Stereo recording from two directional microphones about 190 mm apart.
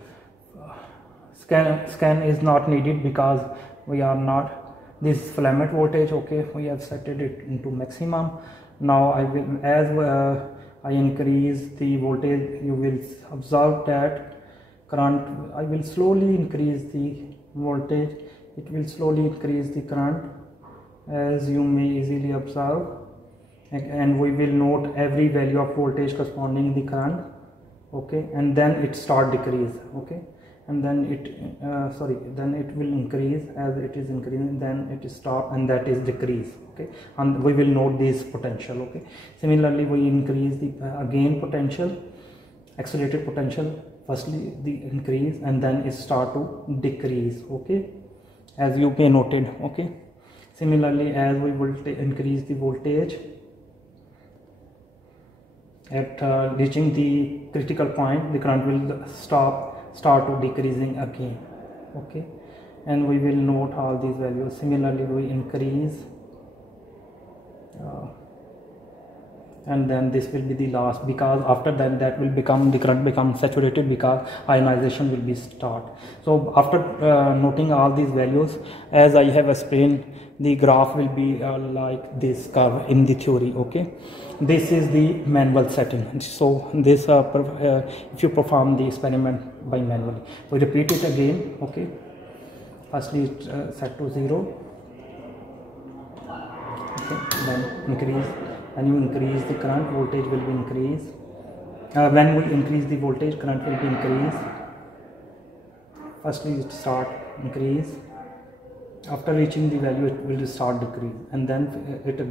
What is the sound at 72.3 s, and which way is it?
Speech, 30° left (ahead or behind).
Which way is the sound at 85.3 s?
25° left (ahead or behind).